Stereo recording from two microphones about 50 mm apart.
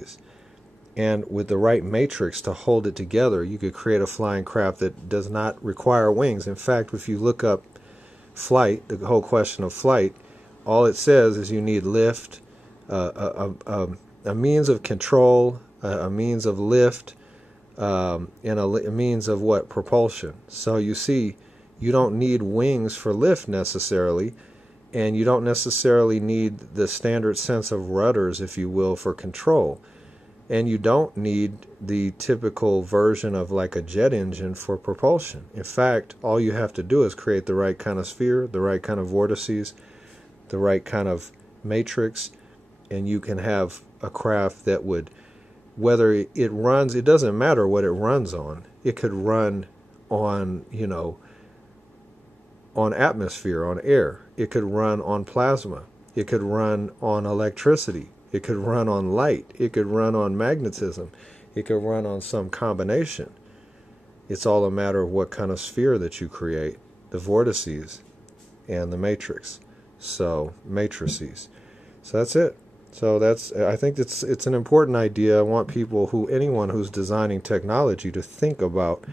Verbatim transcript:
And with the right matrix to hold it together, you could create a flying craft that does not require wings. In fact, if you look up flight, the whole question of flight, all it says is you need lift, uh, a, a, a means of control, a, a means of lift, um, and a, a means of what? Propulsion. So you see, you don't need wings for lift necessarily, and you don't necessarily need the standard sense of rudders, if you will, for control. And you don't need the typical version of like a jet engine for propulsion. In fact, all you have to do is create the right kind of sphere, the right kind of vortices, the right kind of matrix, and you can have a craft that would, whether it runs, it doesn't matter what it runs on. It could run on, you know, on atmosphere, on air. It could run on plasma. It could run on electricity. It could run on light. It could run on magnetism. It could run on some combination. It's all a matter of what kind of sphere that you create, the vortices and the matrix. So, matrices. So that's it. So that's, I think it's it's an important idea. I want people who, anyone who's designing technology, to think about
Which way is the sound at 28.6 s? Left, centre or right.
Right.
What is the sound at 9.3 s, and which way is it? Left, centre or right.
Speech, right.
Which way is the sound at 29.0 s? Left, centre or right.
Centre.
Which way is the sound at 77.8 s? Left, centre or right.
Centre.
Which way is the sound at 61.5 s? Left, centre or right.
Left.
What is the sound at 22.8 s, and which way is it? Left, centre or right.
Speech, right.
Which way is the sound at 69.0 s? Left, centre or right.
Centre.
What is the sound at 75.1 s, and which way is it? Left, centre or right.
Speech, right.